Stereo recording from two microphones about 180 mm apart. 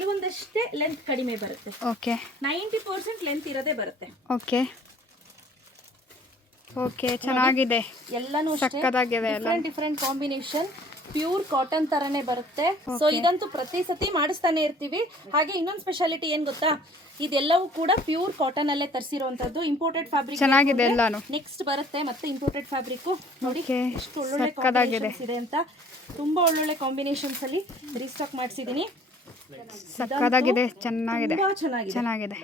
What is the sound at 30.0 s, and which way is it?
Speech, 10° left (ahead or behind).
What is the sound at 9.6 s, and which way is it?
A woman's voice, 25° right (ahead or behind).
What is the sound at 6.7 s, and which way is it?
Speech, 10° left (ahead or behind).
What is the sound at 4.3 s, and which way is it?
Speech, 5° left (ahead or behind).